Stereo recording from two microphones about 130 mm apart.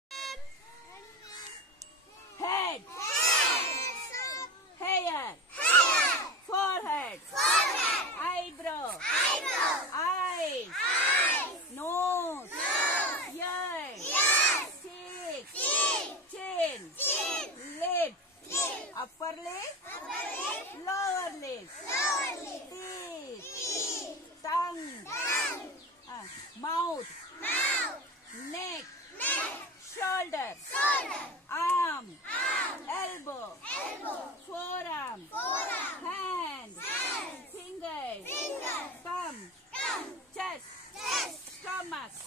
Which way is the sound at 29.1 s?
10° left (ahead or behind).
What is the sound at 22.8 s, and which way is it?
Babbling, 20° left (ahead or behind).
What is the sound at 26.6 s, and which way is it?
Crow, 30° left (ahead or behind).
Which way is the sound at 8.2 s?
15° left (ahead or behind).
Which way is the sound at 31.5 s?
20° left (ahead or behind).